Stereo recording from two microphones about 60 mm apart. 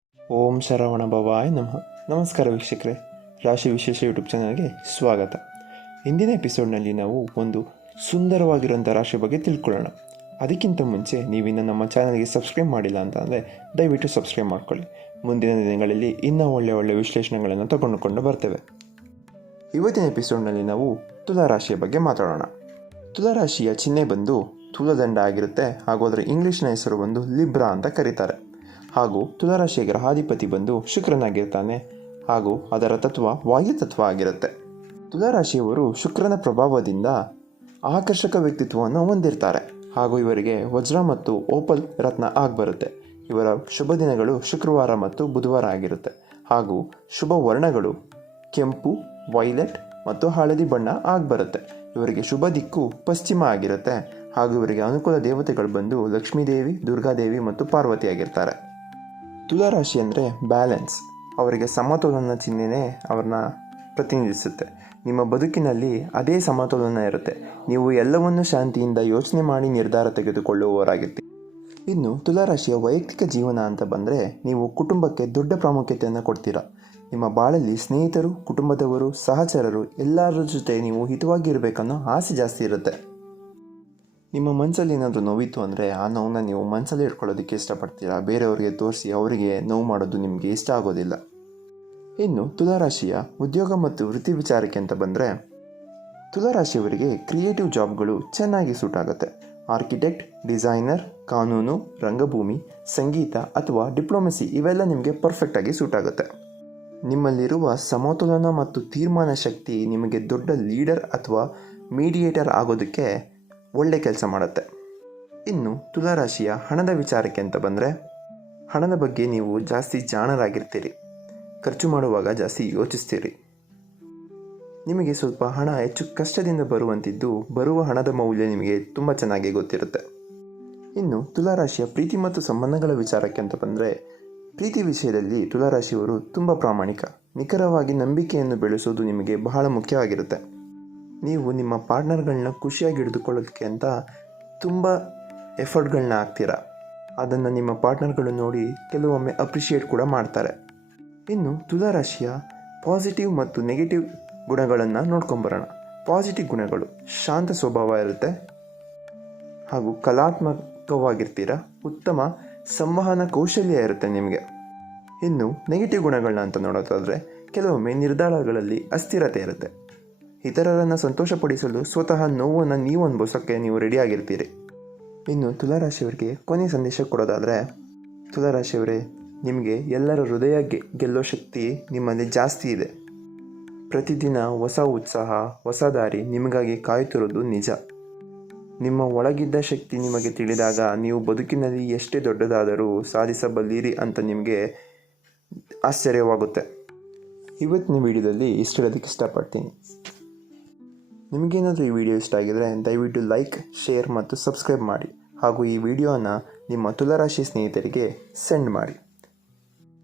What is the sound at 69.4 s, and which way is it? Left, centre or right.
Speech, right.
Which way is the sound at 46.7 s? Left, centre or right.
Right.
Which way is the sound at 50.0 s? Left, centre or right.
Right.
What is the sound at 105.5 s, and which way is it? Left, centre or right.
Speech, right.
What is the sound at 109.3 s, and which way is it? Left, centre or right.
Speech, right.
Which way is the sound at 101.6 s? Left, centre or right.
Right.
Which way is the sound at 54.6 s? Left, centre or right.
Right.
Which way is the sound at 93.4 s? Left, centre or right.
Right.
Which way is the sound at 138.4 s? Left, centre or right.
Right.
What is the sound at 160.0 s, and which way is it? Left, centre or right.
Speech, right.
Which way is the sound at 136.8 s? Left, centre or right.
Right.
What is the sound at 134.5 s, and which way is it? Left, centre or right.
Speech, right.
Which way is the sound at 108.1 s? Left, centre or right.
Right.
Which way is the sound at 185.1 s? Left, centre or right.
Right.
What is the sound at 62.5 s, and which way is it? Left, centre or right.
Speech, right.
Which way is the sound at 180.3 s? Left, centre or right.
Right.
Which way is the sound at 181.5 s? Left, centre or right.
Right.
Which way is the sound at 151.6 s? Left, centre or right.
Right.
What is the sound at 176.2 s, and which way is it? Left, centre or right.
Speech, right.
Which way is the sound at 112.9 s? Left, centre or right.
Right.